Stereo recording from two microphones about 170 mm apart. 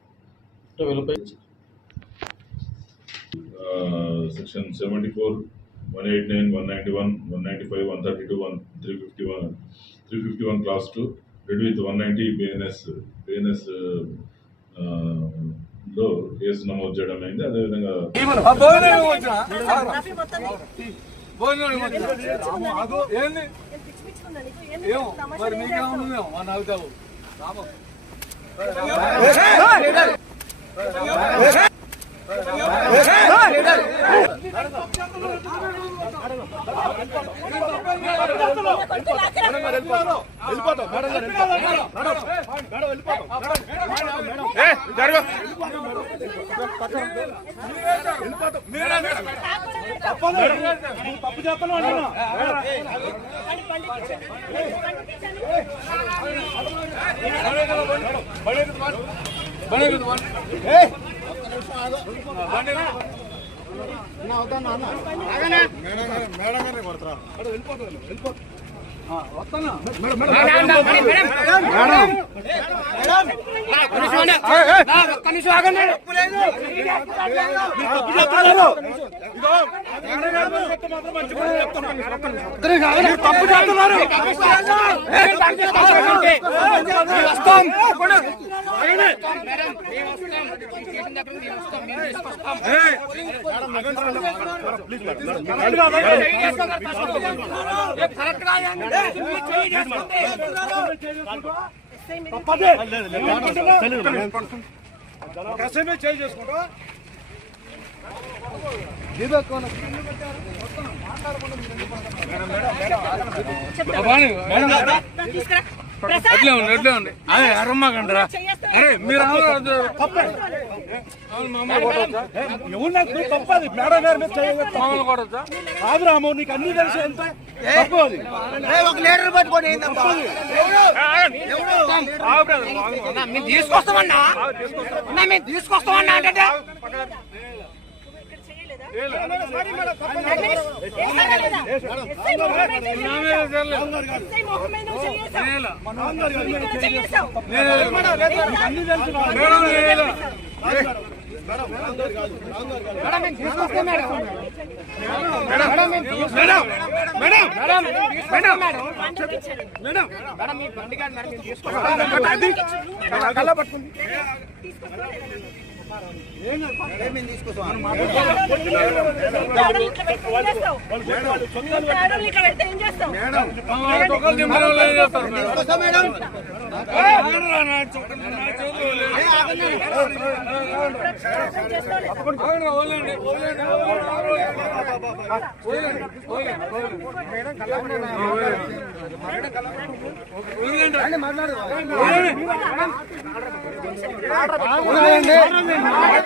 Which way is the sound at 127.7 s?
20° left (ahead or behind).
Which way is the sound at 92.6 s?
60° right (ahead or behind).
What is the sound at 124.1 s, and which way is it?
A man's voice, 20° left (ahead or behind).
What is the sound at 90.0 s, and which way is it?
Speech, 75° left (ahead or behind).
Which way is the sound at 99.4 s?
25° right (ahead or behind).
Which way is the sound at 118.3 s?
55° left (ahead or behind).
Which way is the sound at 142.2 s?
50° left (ahead or behind).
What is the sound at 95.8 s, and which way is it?
A man's voice, 15° right (ahead or behind).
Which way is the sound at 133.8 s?
40° left (ahead or behind).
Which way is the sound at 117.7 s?
10° left (ahead or behind).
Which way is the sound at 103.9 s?
20° right (ahead or behind).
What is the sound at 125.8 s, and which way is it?
Speech, 35° left (ahead or behind).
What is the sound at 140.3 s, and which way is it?
Speech, 20° left (ahead or behind).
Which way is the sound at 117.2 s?
30° left (ahead or behind).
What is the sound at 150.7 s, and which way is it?
A man's voice, 35° left (ahead or behind).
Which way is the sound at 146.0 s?
45° left (ahead or behind).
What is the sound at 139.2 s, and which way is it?
Speech, 50° left (ahead or behind).